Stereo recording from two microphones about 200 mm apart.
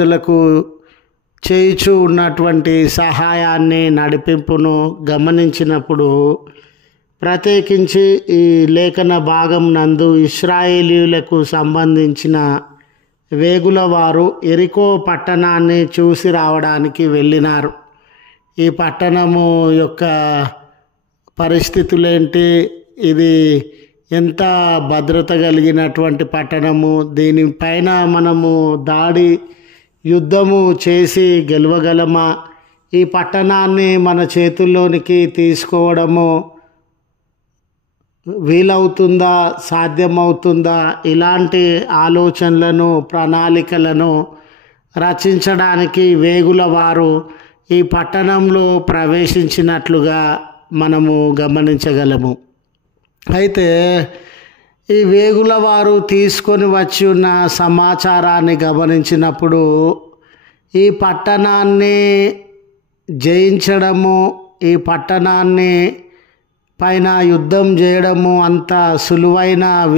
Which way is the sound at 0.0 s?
55° left (ahead or behind).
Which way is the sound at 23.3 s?
50° left (ahead or behind).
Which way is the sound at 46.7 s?
50° left (ahead or behind).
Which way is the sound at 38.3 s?
40° left (ahead or behind).